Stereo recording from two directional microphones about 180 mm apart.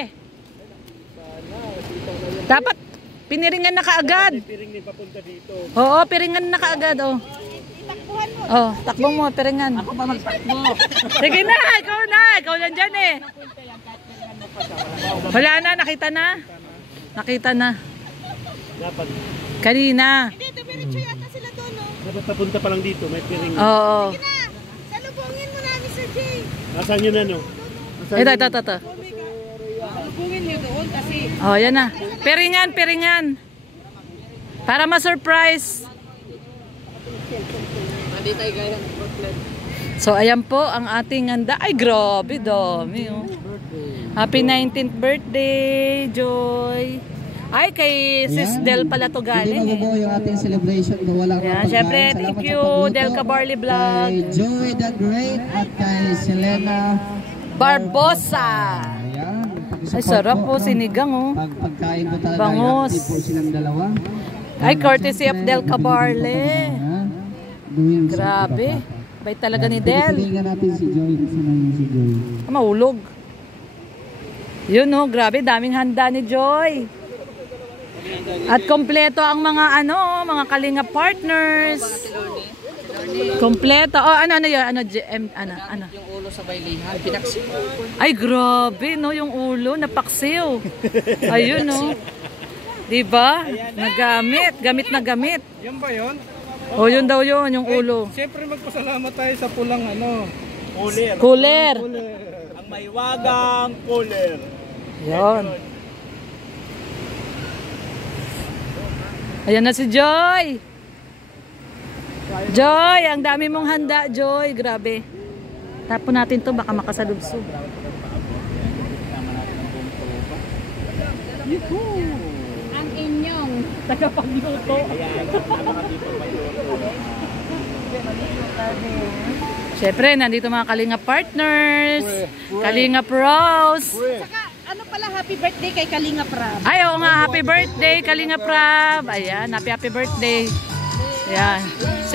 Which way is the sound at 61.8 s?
50° right (ahead or behind).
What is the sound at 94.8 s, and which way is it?
Speech, 10° right (ahead or behind).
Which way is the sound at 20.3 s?
50° right (ahead or behind).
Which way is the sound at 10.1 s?
70° right (ahead or behind).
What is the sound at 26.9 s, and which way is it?
Speech, 35° left (ahead or behind).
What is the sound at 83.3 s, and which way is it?
Speech, 40° right (ahead or behind).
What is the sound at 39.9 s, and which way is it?
Speech, centre (ahead or behind).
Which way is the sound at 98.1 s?
50° right (ahead or behind).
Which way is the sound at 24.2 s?
65° right (ahead or behind).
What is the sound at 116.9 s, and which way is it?
Speech, 15° right (ahead or behind).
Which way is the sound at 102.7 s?
45° left (ahead or behind).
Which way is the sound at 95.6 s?
50° right (ahead or behind).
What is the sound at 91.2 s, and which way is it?
Speech, 5° right (ahead or behind).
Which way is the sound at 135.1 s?
5° right (ahead or behind).